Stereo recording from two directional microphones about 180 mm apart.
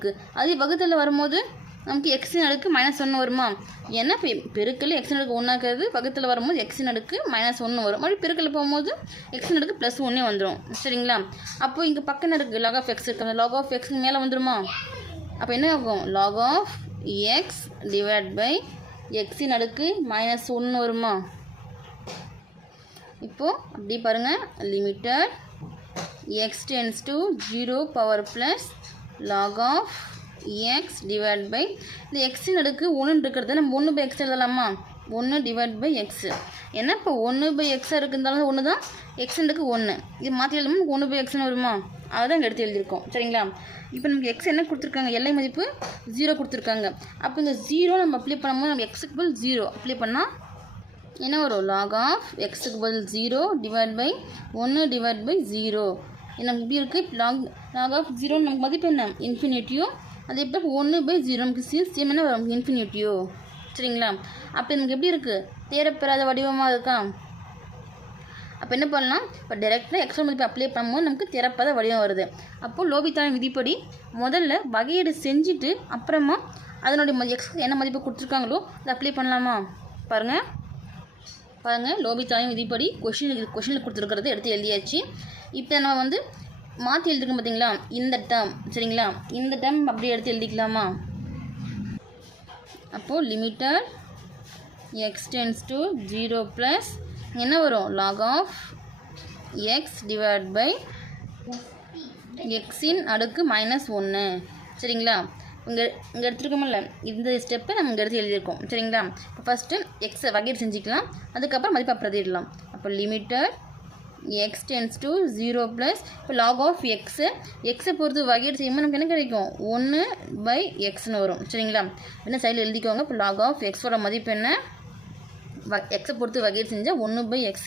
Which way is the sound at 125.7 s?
15° right (ahead or behind).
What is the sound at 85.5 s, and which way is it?
Speech, 25° right (ahead or behind).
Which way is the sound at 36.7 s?
10° right (ahead or behind).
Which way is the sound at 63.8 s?
20° right (ahead or behind).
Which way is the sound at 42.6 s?
20° right (ahead or behind).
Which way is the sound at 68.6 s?
20° right (ahead or behind).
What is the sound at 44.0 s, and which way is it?
A woman's voice, 15° right (ahead or behind).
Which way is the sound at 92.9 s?
25° right (ahead or behind).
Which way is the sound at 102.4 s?
25° right (ahead or behind).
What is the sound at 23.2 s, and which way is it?
A woman's voice, 20° right (ahead or behind).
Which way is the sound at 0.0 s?
25° right (ahead or behind).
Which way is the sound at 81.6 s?
20° right (ahead or behind).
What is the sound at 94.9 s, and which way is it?
Speech, 25° right (ahead or behind).